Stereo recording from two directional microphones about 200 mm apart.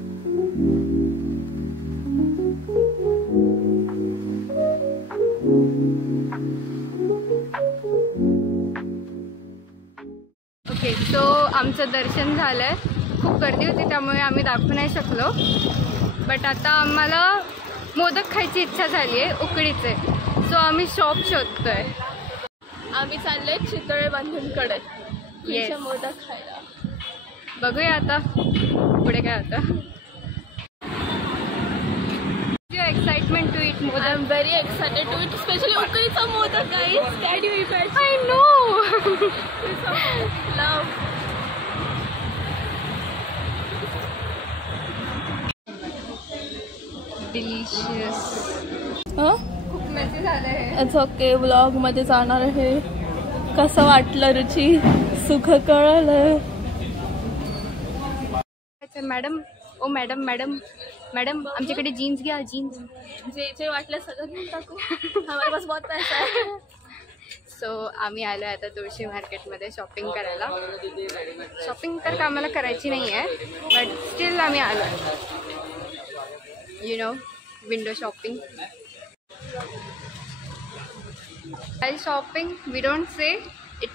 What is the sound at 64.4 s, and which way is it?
Speech, 5° left (ahead or behind).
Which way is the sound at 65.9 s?
5° left (ahead or behind).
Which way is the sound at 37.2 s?
50° right (ahead or behind).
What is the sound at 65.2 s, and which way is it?
A woman's voice, 10° right (ahead or behind).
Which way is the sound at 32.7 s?
10° left (ahead or behind).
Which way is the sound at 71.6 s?
Centre (ahead or behind).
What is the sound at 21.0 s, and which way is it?
Speech, 5° left (ahead or behind).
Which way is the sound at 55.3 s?
40° right (ahead or behind).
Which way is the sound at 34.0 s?
10° right (ahead or behind).